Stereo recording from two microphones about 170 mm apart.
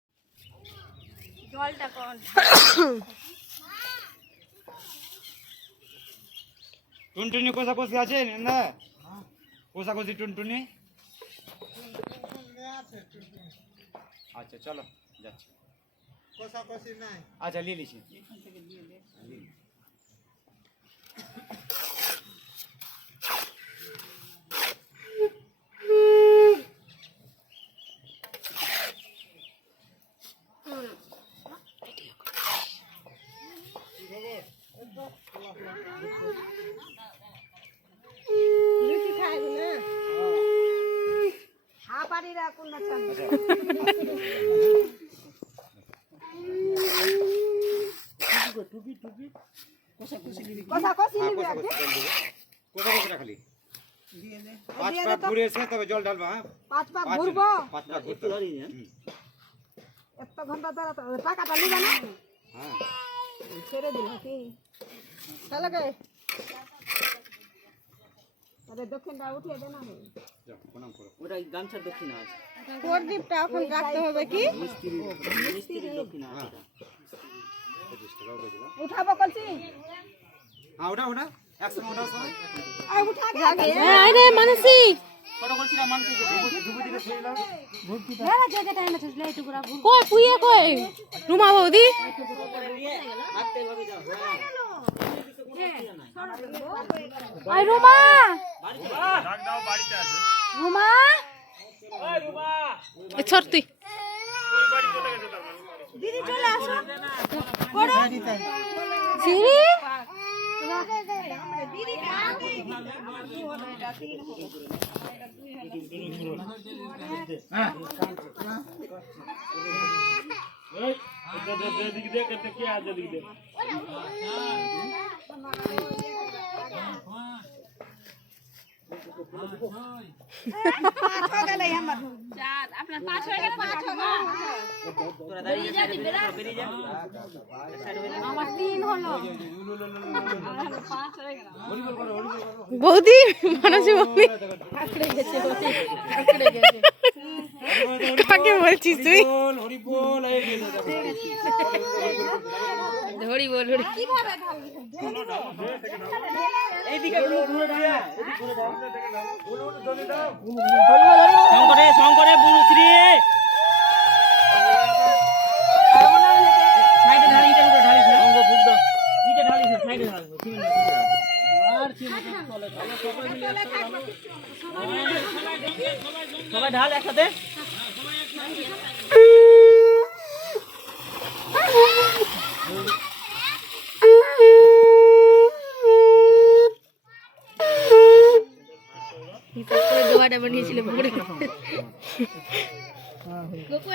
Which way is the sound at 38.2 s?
35° right (ahead or behind).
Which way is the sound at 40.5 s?
35° right (ahead or behind).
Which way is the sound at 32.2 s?
15° right (ahead or behind).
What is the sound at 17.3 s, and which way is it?
A man's voice, 30° right (ahead or behind).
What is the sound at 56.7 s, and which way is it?
Speech, 25° left (ahead or behind).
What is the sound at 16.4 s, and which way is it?
Speech, 60° right (ahead or behind).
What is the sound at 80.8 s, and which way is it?
Speech, 35° right (ahead or behind).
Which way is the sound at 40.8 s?
55° right (ahead or behind).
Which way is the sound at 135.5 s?
50° left (ahead or behind).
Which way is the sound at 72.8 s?
65° right (ahead or behind).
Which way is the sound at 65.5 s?
80° right.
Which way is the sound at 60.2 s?
25° left (ahead or behind).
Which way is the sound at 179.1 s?
5° left (ahead or behind).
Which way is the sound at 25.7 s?
40° right (ahead or behind).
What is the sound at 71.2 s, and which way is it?
Speech, 15° right (ahead or behind).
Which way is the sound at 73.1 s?
90° right.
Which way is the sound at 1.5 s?
20° right (ahead or behind).